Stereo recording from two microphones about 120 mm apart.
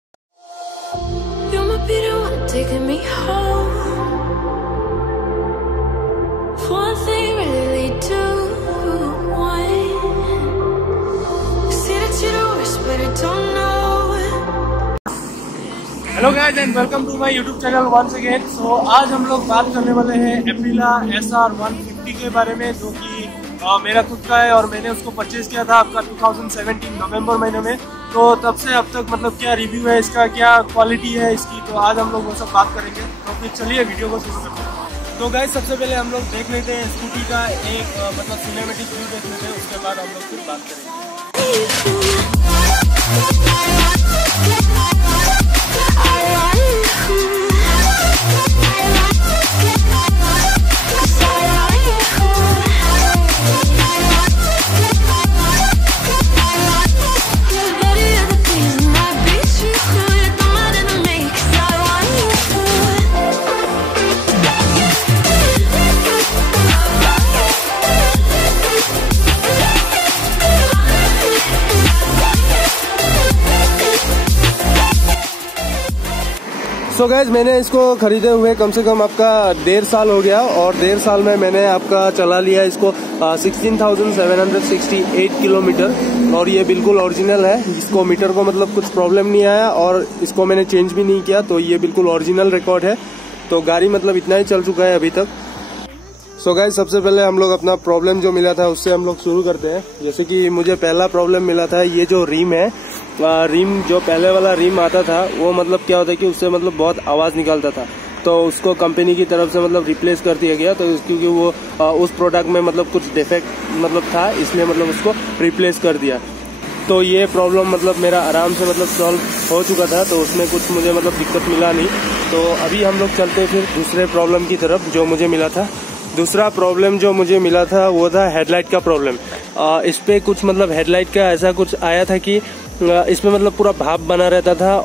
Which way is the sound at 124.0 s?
20° left (ahead or behind).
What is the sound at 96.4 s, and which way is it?
Speech, 35° left (ahead or behind).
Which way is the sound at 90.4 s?
25° left (ahead or behind).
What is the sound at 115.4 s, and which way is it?
Speech, 20° left (ahead or behind).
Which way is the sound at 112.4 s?
20° left (ahead or behind).